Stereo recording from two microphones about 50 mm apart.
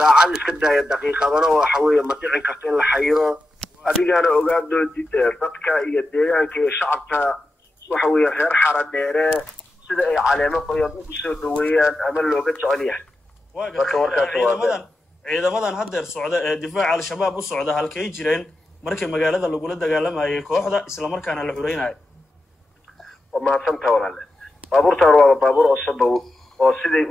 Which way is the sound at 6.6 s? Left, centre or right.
Left.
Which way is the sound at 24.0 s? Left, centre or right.
Centre.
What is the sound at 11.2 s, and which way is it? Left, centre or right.
Speech, left.